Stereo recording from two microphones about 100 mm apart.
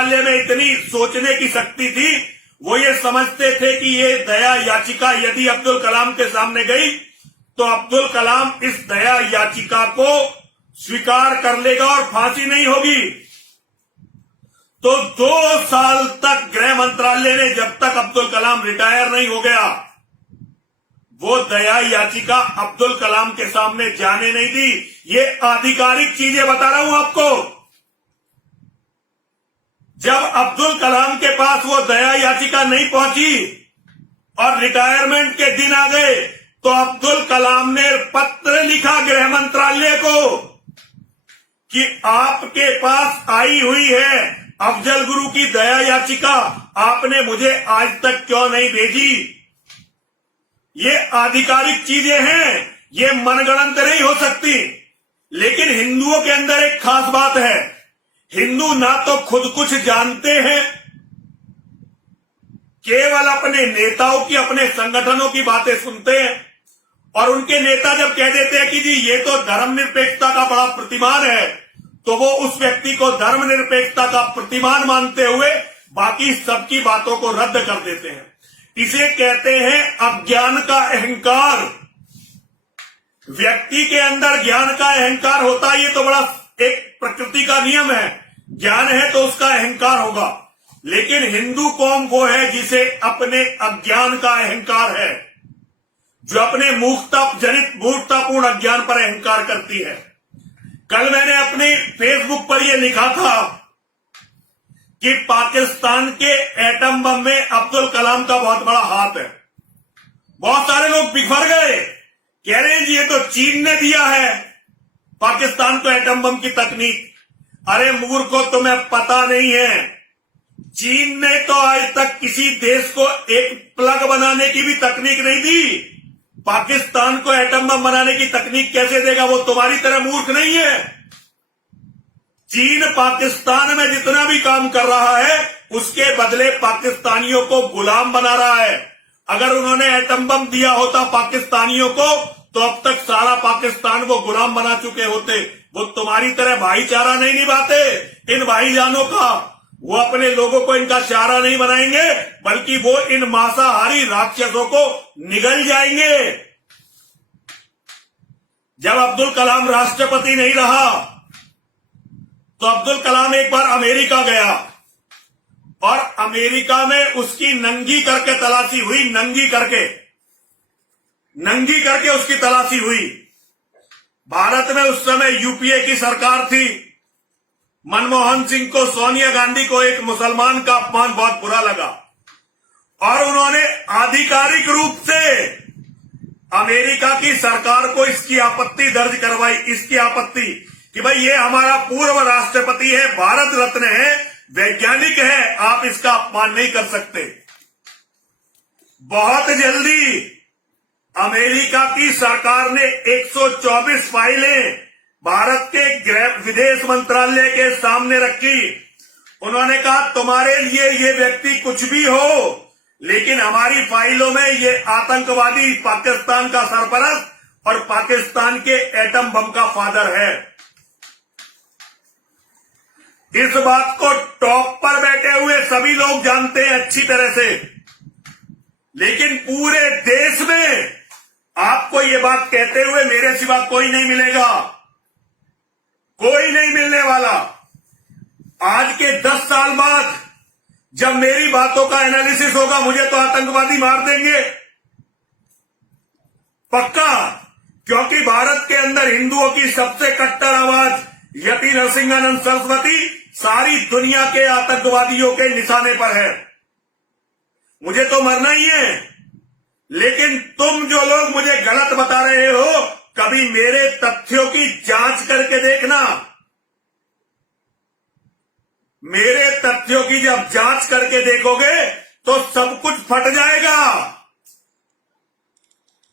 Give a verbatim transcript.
में इतनी सोचने की शक्ति थी, वो ये समझते थे कि ये दया याचिका यदि अब्दुल कलाम के सामने गई तो अब्दुल कलाम इस दया याचिका को स्वीकार कर लेगा और फांसी नहीं होगी। तो दो साल तक गृह मंत्रालय ने, जब तक अब्दुल कलाम रिटायर नहीं हो गया, वो दया याचिका अब्दुल कलाम के सामने जाने नहीं दी। ये आधिकारिक चीजें बता रहा हूं आपको। जब अब्दुल कलाम के पास वो दया याचिका नहीं पहुंची और रिटायरमेंट के दिन आ गए, तो अब्दुल कलाम ने पत्र लिखा गृह मंत्रालय को कि आपके पास आई हुई है अफजल गुरु की दया याचिका, आपने मुझे आज तक क्यों नहीं भेजी। ये आधिकारिक चीजें हैं, ये मनगढ़ंत नहीं हो सकती। लेकिन हिंदुओं के अंदर एक खास बात है, हिंदू ना तो खुद कुछ जानते हैं, केवल अपने नेताओं की, अपने संगठनों की बातें सुनते हैं, और उनके नेता जब कह देते हैं कि जी ये तो धर्मनिरपेक्षता का बड़ा प्रतिमान है, तो वो उस व्यक्ति को धर्मनिरपेक्षता का प्रतिमान मानते हुए बाकी सबकी बातों को रद्द कर देते हैं। इसे कहते हैं अज्ञान का अहंकार। व्यक्ति के अंदर ज्ञान का अहंकार होता है, ये तो बड़ा एक प्रकृति का नियम है। ज्ञान है तो उसका अहंकार होगा। लेकिन हिंदू कौम वो है जिसे अपने अज्ञान का अहंकार है, जो अपने मूर्खता जनित मूर्खतापूर्ण अज्ञान पर अहंकार करती है। कल मैंने अपने फेसबुक पर यह लिखा था कि पाकिस्तान के एटम बम में अब्दुल कलाम का बहुत बड़ा हाथ है। बहुत सारे लोग बिखर गए, कह रहे हैं जी ये तो चीन ने दिया है पाकिस्तान को एटम बम की तकनीक। अरे मूर्खों, तुम्हें पता नहीं है, चीन ने तो आज तक किसी देश को एक प्लग बनाने की भी तकनीक नहीं दी। पाकिस्तान को एटम बम बनाने की तकनीक कैसे देगा? वो तुम्हारी तरह मूर्ख नहीं है। चीन पाकिस्तान में जितना भी काम कर रहा है, उसके बदले पाकिस्तानियों को गुलाम बना रहा है। अगर उन्होंने एटम बम दिया होता पाकिस्तानियों को, तो अब तक सारा पाकिस्तान वो गुलाम बना चुके होते। वो तुम्हारी तरह भाईचारा नहीं निभाते इन भाईजानों का। वो अपने लोगों को इनका चारा नहीं बनाएंगे, बल्कि वो इन मांसाहारी राक्षसों को निगल जाएंगे। जब अब्दुल कलाम राष्ट्रपति नहीं रहा, तो अब्दुल कलाम एक बार अमेरिका गया और अमेरिका में उसकी नंगी करके तलाशी हुई। नंगी करके नंगी करके उसकी तलाशी हुई। भारत में उस समय यूपीए की सरकार थी। मनमोहन सिंह को, सोनिया गांधी को एक मुसलमान का अपमान बहुत बुरा लगा और उन्होंने आधिकारिक रूप से अमेरिका की सरकार को इसकी आपत्ति दर्ज करवाई। इसकी आपत्ति कि भाई ये हमारा पूर्व राष्ट्रपति है, भारत रत्न है, वैज्ञानिक है, आप इसका अपमान नहीं कर सकते। बहुत जल्दी अमेरिका की सरकार ने एक सौ चौबीस फाइलें भारत के गृह विदेश मंत्रालय के सामने रखी। उन्होंने कहा तुम्हारे लिए ये व्यक्ति कुछ भी हो, लेकिन हमारी फाइलों में ये आतंकवादी पाकिस्तान का सरपरस्त और पाकिस्तान के एटम बम का फादर है। इस बात को टॉप पर बैठे हुए सभी लोग जानते हैं अच्छी तरह से, लेकिन पूरे देश में आपको ये बात कहते हुए मेरे सिवा कोई नहीं मिलेगा, कोई नहीं मिलने वाला। आज के दस साल बाद जब मेरी बातों का एनालिसिस होगा, मुझे तो आतंकवादी मार देंगे पक्का, क्योंकि भारत के अंदर हिंदुओं की सबसे कट्टर आवाज यति नरसिंहानंद सरस्वती सारी दुनिया के आतंकवादियों के निशाने पर है। मुझे तो मरना ही है, लेकिन तुम जो लोग मुझे गलत बता रहे हो, कभी मेरे तथ्यों की जांच करके देखना। मेरे तथ्यों की जब जांच करके देखोगे तो सब कुछ फट जाएगा।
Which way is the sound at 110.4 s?
Centre (ahead or behind).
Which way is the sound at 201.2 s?
25° left (ahead or behind).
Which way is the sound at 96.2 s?
Centre (ahead or behind).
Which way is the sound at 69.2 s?
Centre (ahead or behind).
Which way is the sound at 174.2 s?
Centre (ahead or behind).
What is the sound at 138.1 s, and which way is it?
A man's voice, centre (ahead or behind).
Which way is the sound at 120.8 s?
Centre (ahead or behind).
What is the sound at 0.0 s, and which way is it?
A man's voice, centre (ahead or behind).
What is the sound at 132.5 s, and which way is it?
A man's voice, centre (ahead or behind).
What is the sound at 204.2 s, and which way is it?
Speech, 20° right (ahead or behind).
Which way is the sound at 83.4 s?
Centre (ahead or behind).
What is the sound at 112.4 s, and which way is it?
Speech, centre (ahead or behind).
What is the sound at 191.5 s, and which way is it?
Speech, 15° right (ahead or behind).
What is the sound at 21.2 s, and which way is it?
A man's voice, centre (ahead or behind).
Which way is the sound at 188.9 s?
Centre (ahead or behind).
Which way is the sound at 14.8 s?
Centre (ahead or behind).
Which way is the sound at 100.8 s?
Centre (ahead or behind).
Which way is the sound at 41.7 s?
Centre (ahead or behind).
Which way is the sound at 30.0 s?
Centre (ahead or behind).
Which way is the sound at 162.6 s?
Centre (ahead or behind).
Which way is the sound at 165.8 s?
Centre (ahead or behind).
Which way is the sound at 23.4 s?
Centre (ahead or behind).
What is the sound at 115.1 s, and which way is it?
A man's voice, centre (ahead or behind).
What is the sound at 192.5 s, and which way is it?
Speech, centre (ahead or behind).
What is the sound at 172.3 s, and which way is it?
A man's voice, centre (ahead or behind).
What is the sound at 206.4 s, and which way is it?
A man's voice, 25° left (ahead or behind).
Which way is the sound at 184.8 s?
5° right (ahead or behind).